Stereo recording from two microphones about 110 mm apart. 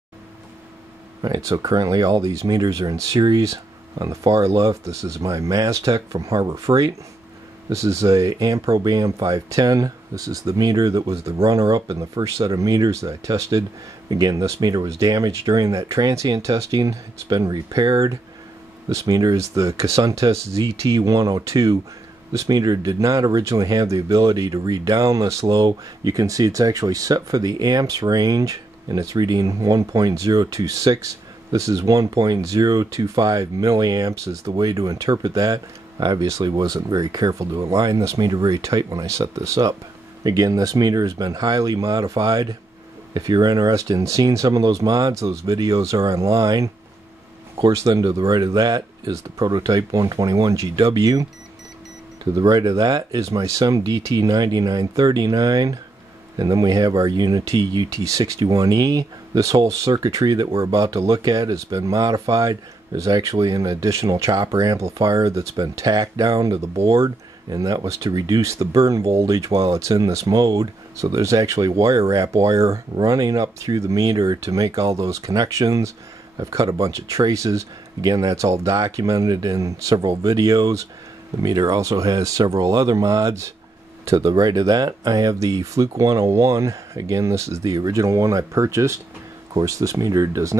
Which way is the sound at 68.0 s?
35° right (ahead or behind).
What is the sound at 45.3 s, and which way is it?
Speech, 35° right (ahead or behind).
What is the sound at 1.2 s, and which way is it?
Speech, 35° right (ahead or behind).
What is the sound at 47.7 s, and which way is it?
Speech, 35° right (ahead or behind).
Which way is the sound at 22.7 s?
30° right (ahead or behind).